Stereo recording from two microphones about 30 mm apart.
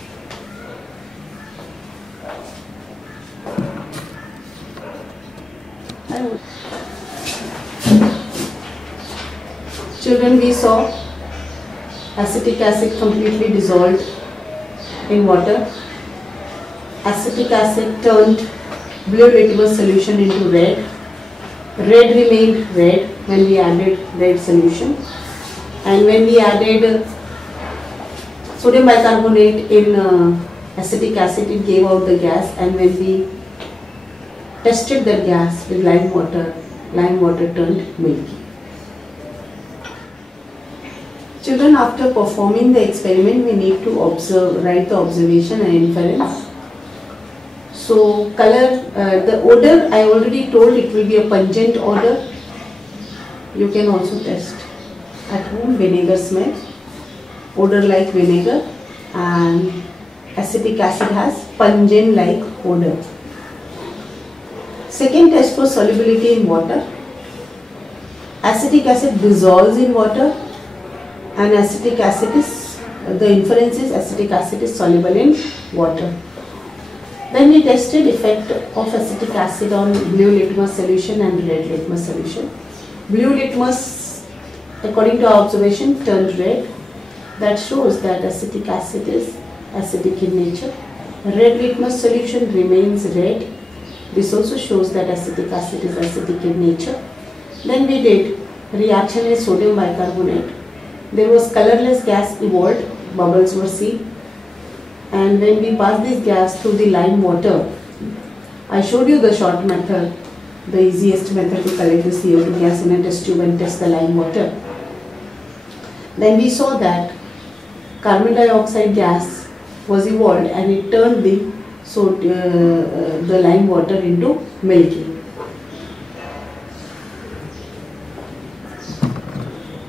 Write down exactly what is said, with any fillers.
Children, we saw acetic acid completely dissolved in water. Acetic acid turned blue litmus solution into red. Red remained red when we added red solution. And when we added sodium bicarbonate in uh, acetic acid, it gave out the gas. And when we tested the gas with lime water, lime water turned milky. Children, after performing the experiment, we need to observe, write the observation and inference. So, color, uh, the odor, I already told it will be a pungent odor. You can also test at home. Vinegar smell, odor like vinegar, and acetic acid has pungent like odor. Second test for solubility in water. Acetic acid dissolves in water. And acetic acid is, the inference is acetic acid is soluble in water. Then we tested effect of acetic acid on blue litmus solution and red litmus solution. Blue litmus, according to our observation, turned red. That shows that acetic acid is acidic in nature. Red litmus solution remains red. This also shows that acetic acid is acidic in nature. Then we did reaction with sodium bicarbonate. There was colorless gas evolved, bubbles were seen, and when we passed this gas through the lime water, I showed you the short method, the easiest method to collect the C O two gas in a test tube and test the lime water. Then we saw that carbon dioxide gas was evolved and it turned the, so, uh, uh, the lime water into milky.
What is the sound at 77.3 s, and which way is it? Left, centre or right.
A woman's voice, centre.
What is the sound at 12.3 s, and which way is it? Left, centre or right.
A woman's voice, centre.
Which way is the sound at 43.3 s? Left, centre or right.
Centre.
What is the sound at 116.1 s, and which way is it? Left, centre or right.
A woman's voice, centre.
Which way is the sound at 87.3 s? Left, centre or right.
Centre.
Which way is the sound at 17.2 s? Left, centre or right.
Centre.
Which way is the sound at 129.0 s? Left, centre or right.
Left.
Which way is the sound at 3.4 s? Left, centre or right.
Centre.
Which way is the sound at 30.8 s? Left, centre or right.
Centre.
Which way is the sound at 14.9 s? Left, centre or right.
Centre.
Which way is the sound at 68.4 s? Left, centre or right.
Centre.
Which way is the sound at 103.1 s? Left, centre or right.
Left.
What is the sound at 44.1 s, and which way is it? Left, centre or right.
A man's voice, centre.